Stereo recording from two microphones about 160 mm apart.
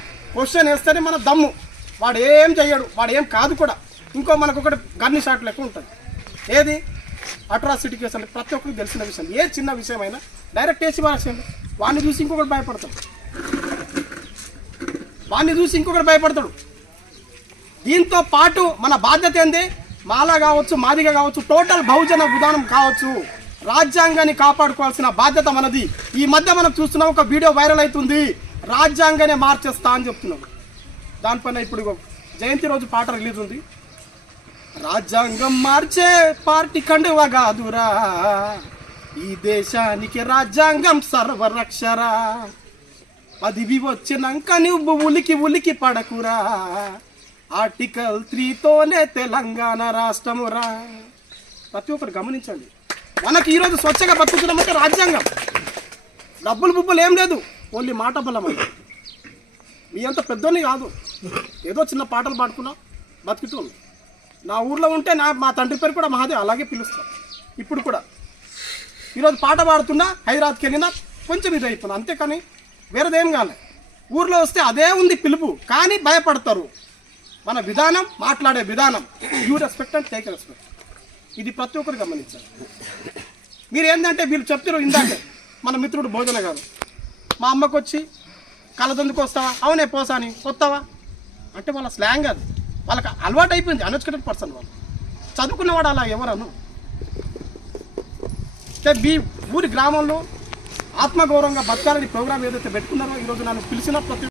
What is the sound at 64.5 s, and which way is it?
Speech, centre (ahead or behind).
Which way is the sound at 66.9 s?
45° left (ahead or behind).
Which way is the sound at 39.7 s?
25° left (ahead or behind).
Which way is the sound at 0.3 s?
30° left (ahead or behind).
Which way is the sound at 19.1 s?
Centre (ahead or behind).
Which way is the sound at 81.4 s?
Centre (ahead or behind).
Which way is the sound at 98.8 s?
Centre (ahead or behind).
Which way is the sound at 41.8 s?
30° left (ahead or behind).